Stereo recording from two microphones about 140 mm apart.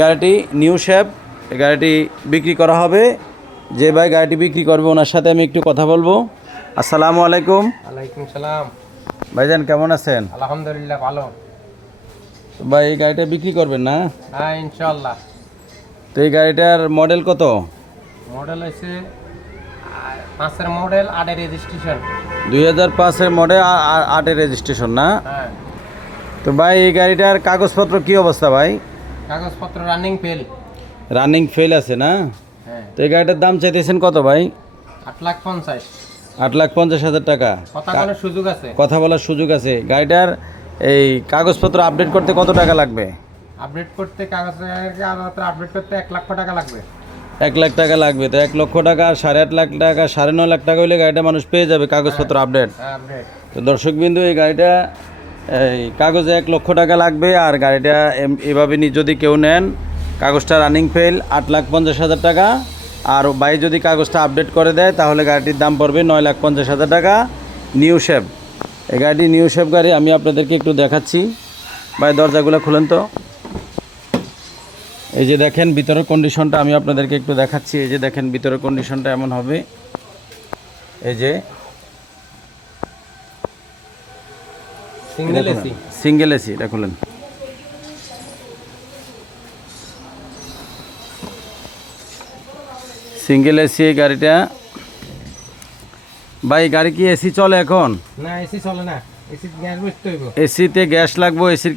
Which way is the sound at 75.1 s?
60° right (ahead or behind).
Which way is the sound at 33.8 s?
45° right (ahead or behind).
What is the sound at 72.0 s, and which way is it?
Speech, 15° right (ahead or behind).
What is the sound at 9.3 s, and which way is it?
Speech, 20° right (ahead or behind).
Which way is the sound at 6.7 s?
20° right (ahead or behind).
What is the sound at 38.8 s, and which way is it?
A man's voice, 65° right (ahead or behind).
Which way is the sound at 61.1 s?
25° right (ahead or behind).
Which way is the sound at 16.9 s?
50° right (ahead or behind).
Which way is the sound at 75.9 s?
55° right (ahead or behind).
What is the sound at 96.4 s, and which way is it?
Speech, 5° left (ahead or behind).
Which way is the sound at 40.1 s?
30° right (ahead or behind).